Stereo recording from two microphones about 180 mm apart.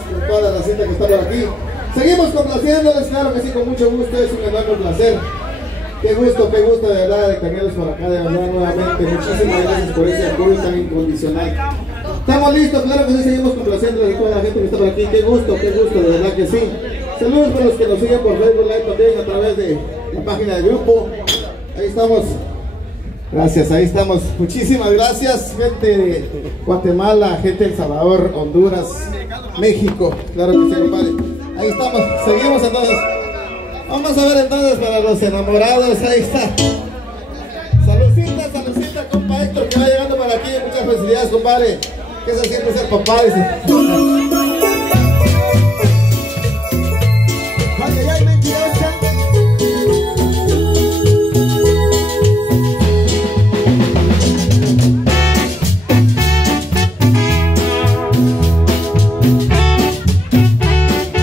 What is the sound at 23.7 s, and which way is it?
A man's voice, 45° left (ahead or behind).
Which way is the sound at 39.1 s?
25° left (ahead or behind).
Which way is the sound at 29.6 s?
20° left (ahead or behind).